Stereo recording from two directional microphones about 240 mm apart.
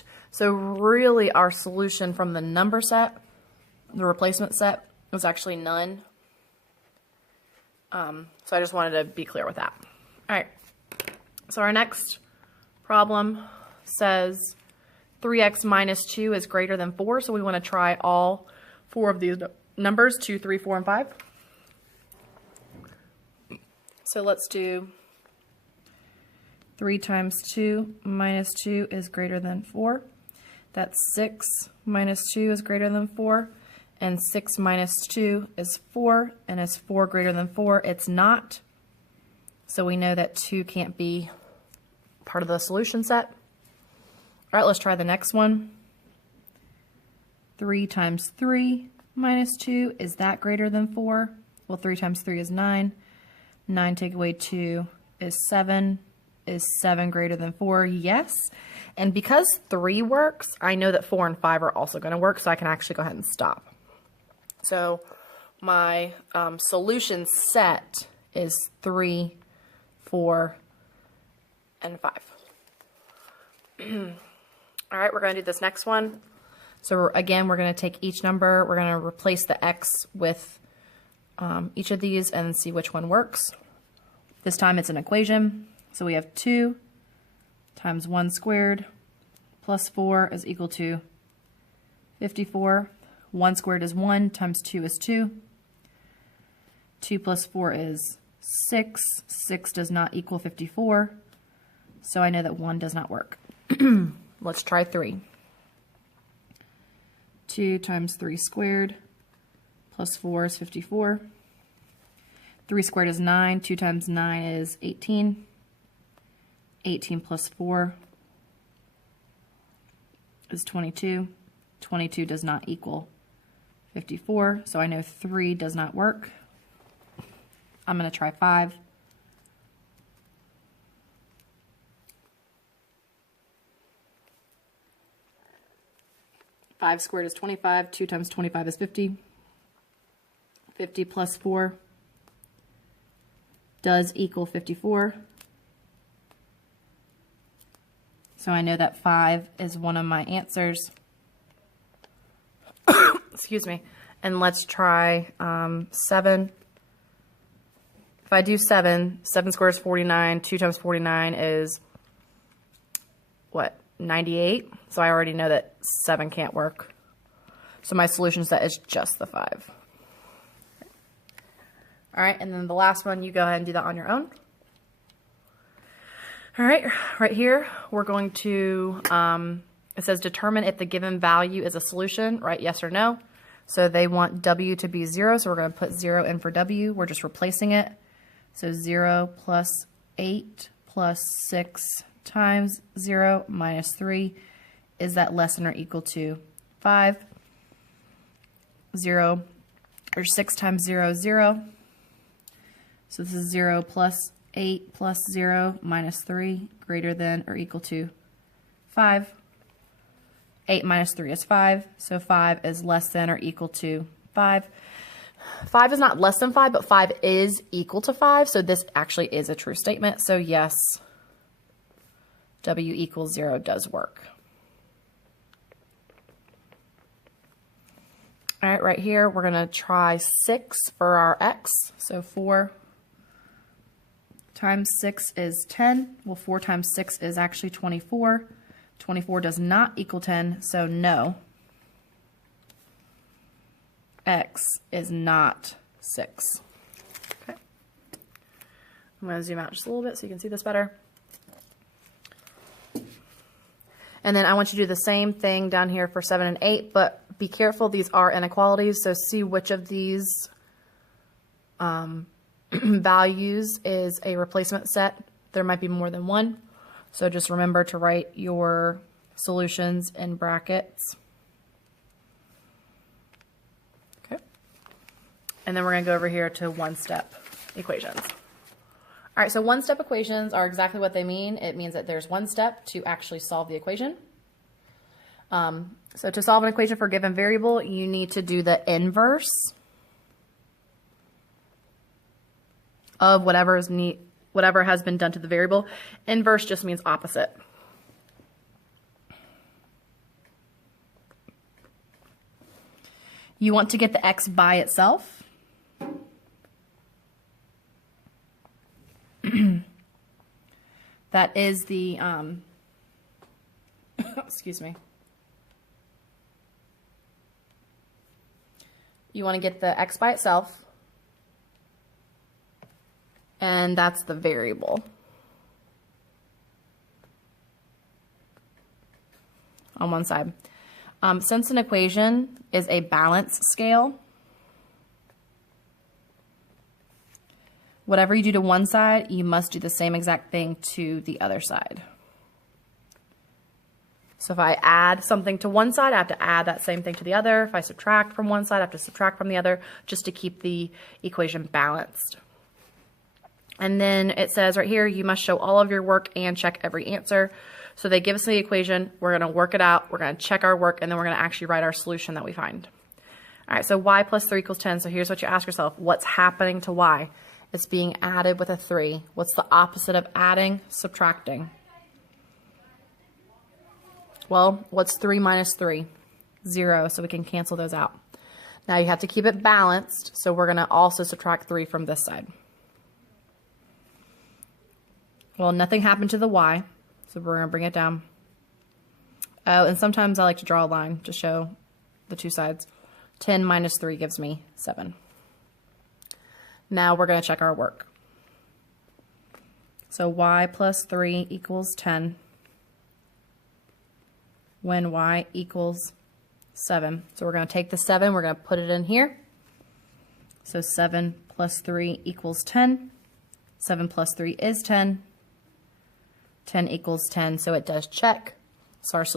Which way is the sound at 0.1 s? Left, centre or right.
Centre.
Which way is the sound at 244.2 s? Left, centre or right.
Left.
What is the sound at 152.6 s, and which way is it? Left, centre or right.
Speech, centre.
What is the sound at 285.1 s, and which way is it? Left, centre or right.
A woman's voice, left.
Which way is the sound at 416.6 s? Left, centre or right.
Left.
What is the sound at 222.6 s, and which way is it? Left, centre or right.
A woman's voice, left.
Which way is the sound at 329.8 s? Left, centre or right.
Centre.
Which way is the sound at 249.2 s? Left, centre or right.
Centre.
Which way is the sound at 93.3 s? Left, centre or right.
Left.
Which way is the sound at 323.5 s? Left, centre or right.
Centre.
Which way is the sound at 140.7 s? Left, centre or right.
Left.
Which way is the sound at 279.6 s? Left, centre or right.
Centre.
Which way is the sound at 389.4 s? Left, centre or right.
Left.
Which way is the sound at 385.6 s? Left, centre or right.
Left.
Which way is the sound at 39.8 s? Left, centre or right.
Left.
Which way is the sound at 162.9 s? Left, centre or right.
Centre.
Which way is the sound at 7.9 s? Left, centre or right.
Left.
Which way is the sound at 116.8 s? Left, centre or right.
Left.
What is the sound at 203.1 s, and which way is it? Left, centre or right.
A woman's voice, left.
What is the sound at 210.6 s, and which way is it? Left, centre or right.
A woman's voice, left.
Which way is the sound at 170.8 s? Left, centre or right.
Centre.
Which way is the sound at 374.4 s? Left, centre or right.
Centre.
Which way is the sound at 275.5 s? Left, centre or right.
Centre.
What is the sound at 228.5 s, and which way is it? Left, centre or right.
Speech, left.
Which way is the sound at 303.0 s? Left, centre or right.
Centre.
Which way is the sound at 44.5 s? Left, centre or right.
Centre.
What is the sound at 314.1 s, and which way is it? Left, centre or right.
Throat clearing, left.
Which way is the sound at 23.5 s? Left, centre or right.
Centre.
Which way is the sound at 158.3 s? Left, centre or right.
Centre.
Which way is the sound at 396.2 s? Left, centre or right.
Centre.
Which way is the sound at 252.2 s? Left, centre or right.
Centre.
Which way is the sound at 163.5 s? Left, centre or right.
Centre.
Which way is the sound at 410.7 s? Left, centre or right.
Left.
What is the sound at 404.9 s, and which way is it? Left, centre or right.
A woman's voice, left.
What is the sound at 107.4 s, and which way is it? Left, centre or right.
Speech, left.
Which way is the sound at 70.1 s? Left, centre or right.
Left.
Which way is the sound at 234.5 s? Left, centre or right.
Left.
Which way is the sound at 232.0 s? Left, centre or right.
Left.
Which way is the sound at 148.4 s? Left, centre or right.
Left.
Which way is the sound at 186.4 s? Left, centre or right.
Left.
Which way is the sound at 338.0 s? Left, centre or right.
Centre.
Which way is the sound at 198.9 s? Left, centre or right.
Left.